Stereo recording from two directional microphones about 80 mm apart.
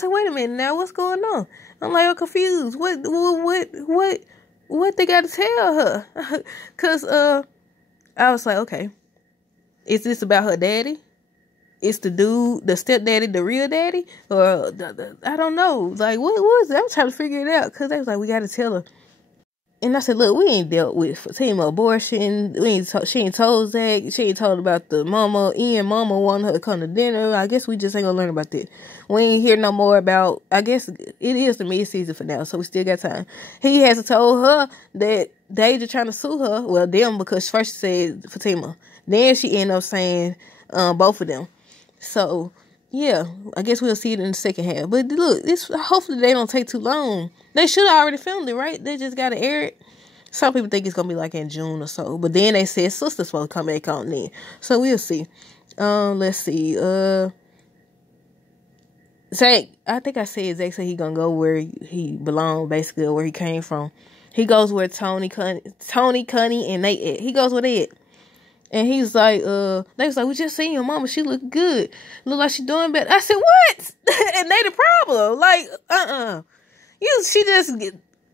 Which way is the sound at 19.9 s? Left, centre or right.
Left.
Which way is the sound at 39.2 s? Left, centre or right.
Left.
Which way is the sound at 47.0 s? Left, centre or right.
Centre.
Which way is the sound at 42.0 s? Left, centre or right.
Centre.